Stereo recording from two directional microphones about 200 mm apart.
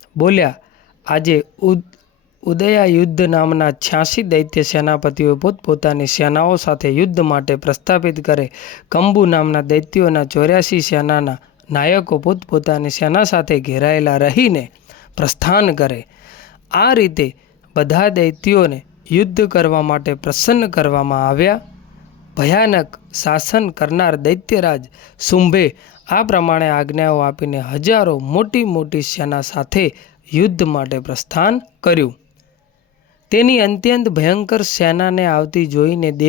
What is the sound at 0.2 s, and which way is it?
Speech, 45° left (ahead or behind).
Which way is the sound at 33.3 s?
45° left (ahead or behind).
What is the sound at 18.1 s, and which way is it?
Speech, 45° left (ahead or behind).